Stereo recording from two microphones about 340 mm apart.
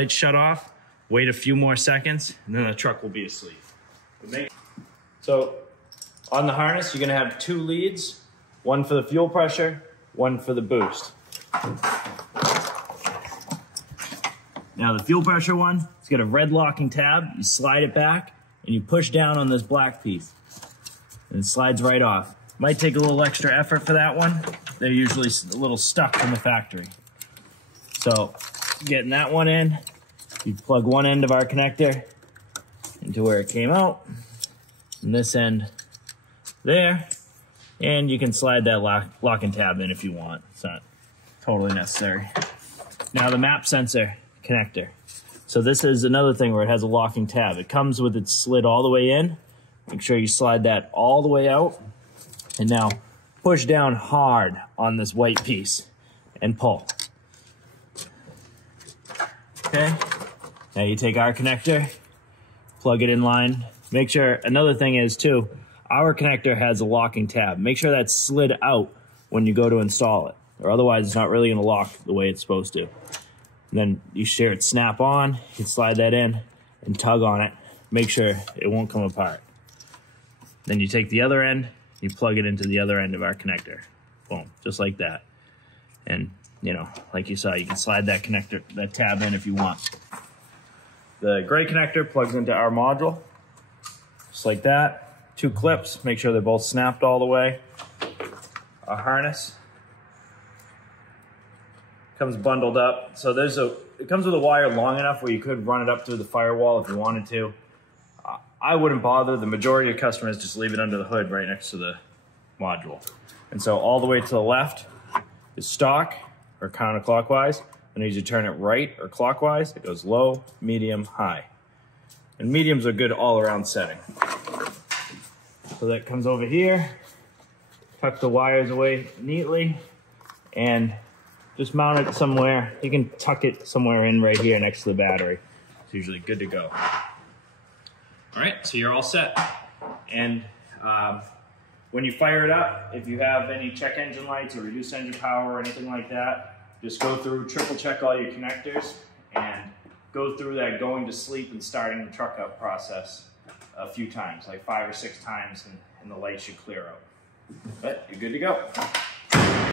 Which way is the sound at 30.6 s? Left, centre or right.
Centre.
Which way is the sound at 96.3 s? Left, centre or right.
Centre.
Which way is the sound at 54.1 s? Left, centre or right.
Centre.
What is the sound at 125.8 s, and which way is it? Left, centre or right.
Speech, left.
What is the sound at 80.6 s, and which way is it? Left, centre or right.
Speech, centre.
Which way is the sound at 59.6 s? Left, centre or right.
Left.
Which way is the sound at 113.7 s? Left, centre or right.
Centre.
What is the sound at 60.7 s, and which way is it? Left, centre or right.
Speech, centre.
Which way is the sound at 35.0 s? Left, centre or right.
Left.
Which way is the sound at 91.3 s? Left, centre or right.
Centre.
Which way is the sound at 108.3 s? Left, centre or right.
Centre.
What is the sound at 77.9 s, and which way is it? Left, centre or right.
Speech, left.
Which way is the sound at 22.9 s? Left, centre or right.
Left.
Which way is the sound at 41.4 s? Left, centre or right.
Left.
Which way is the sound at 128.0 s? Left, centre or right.
Left.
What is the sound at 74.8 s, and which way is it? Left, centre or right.
Speech, centre.